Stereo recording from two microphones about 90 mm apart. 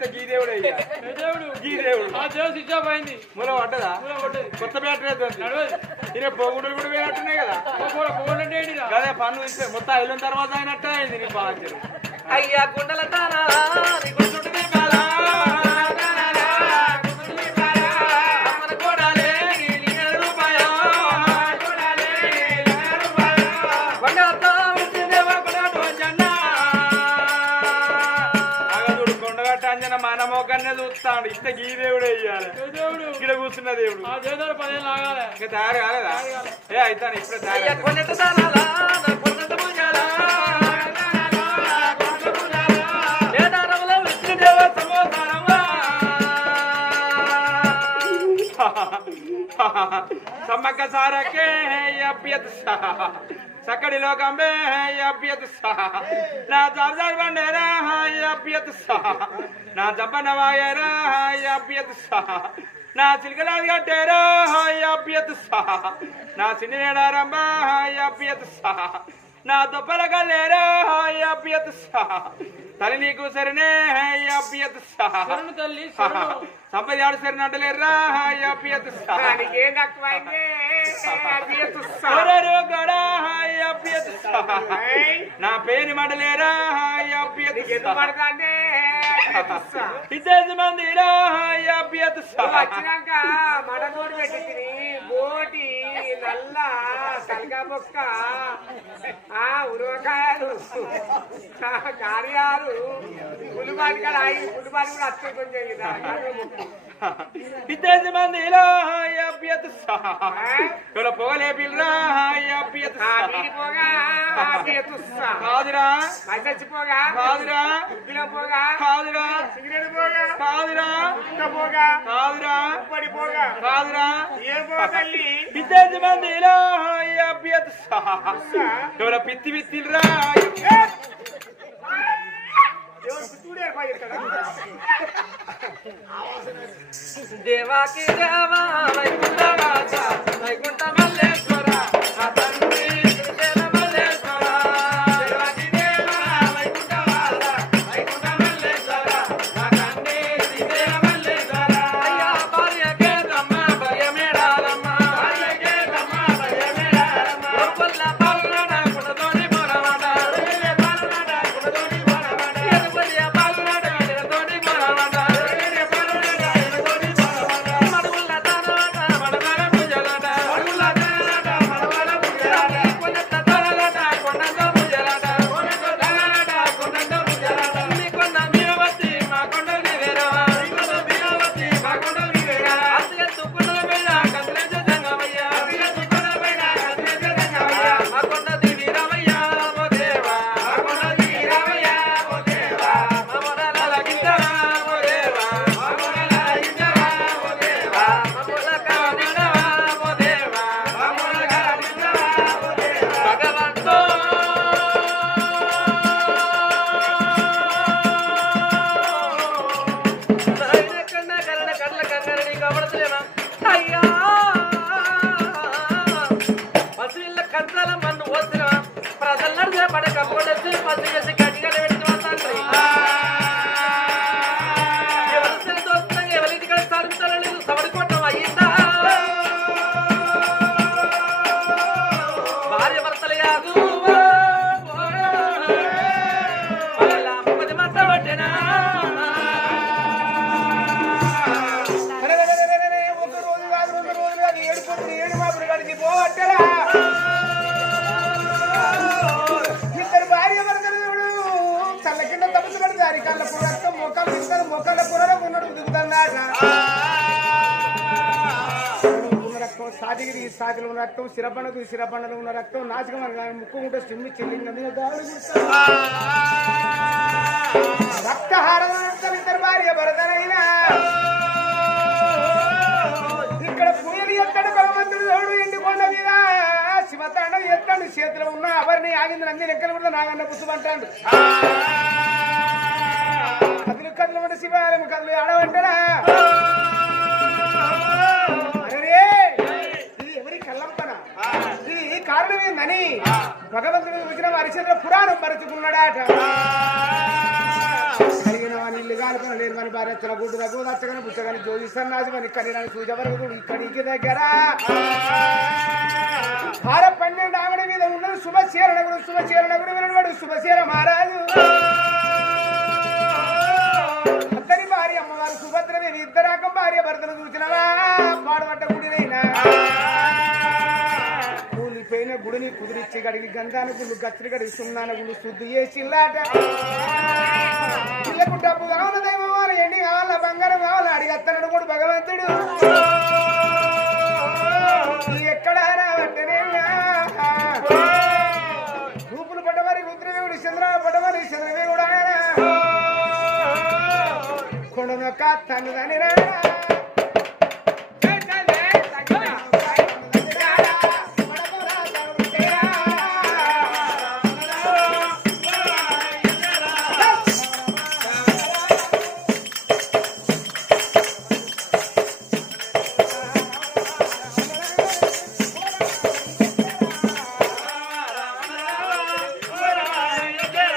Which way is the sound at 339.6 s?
30° left (ahead or behind).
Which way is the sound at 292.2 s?
25° left (ahead or behind).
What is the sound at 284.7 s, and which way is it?
A man's voice, 25° left (ahead or behind).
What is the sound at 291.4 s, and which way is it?
Battle cry, 10° left (ahead or behind).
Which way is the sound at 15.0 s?
20° right (ahead or behind).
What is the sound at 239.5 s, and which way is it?
Music, 5° left (ahead or behind).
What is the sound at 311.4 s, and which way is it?
Music, 5° left (ahead or behind).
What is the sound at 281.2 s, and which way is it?
Music, 10° left (ahead or behind).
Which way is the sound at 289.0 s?
30° left (ahead or behind).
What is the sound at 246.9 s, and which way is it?
Music, centre (ahead or behind).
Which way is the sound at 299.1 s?
40° left (ahead or behind).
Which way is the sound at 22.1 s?
5° left (ahead or behind).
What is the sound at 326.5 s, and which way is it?
Speech, 10° left (ahead or behind).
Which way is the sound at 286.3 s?
5° left (ahead or behind).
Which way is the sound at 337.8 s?
25° right (ahead or behind).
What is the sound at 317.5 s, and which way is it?
Music, 30° left (ahead or behind).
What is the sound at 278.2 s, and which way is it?
A man's voice, 25° left (ahead or behind).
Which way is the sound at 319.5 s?
5° left (ahead or behind).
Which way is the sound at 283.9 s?
25° left (ahead or behind).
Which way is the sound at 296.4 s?
5° left (ahead or behind).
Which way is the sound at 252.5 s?
45° left (ahead or behind).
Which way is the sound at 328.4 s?
40° left (ahead or behind).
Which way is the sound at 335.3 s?
30° left (ahead or behind).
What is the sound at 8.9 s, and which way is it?
A man's voice, 20° right (ahead or behind).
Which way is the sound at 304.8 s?
10° left (ahead or behind).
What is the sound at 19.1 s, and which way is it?
Music, 20° right (ahead or behind).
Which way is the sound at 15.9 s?
5° left (ahead or behind).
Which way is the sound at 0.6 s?
65° right (ahead or behind).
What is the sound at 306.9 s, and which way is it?
A man's voice, 25° left (ahead or behind).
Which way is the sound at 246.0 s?
Centre (ahead or behind).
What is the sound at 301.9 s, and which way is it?
Music, 30° left (ahead or behind).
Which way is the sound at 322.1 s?
25° left (ahead or behind).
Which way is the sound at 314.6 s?
25° left (ahead or behind).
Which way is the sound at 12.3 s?
15° left (ahead or behind).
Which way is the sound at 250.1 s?
30° left (ahead or behind).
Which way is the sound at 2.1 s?
10° right (ahead or behind).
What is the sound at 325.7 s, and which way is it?
Speech, 35° left (ahead or behind).